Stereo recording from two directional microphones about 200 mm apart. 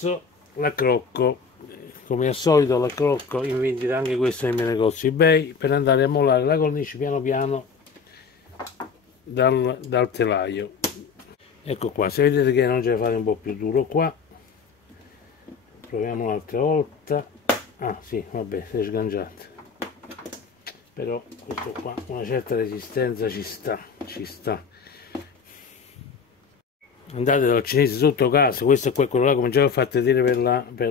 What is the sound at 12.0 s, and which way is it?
Speech, 50° left (ahead or behind).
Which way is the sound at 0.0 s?
40° left (ahead or behind).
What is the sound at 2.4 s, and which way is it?
Speech, 15° left (ahead or behind).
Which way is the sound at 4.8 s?
45° left (ahead or behind).